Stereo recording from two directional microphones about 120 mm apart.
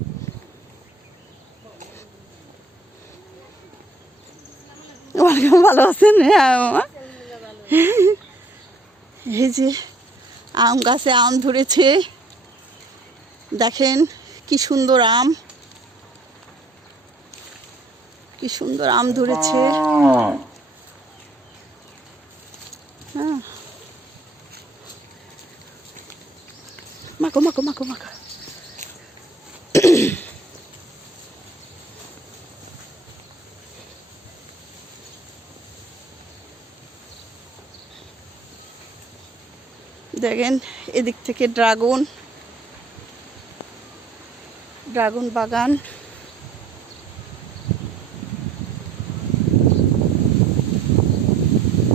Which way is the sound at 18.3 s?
35° right (ahead or behind).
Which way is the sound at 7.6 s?
15° right (ahead or behind).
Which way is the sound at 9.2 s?
25° right (ahead or behind).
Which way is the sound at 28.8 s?
80° right.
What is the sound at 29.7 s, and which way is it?
Throat clearing, 25° left (ahead or behind).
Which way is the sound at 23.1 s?
45° right (ahead or behind).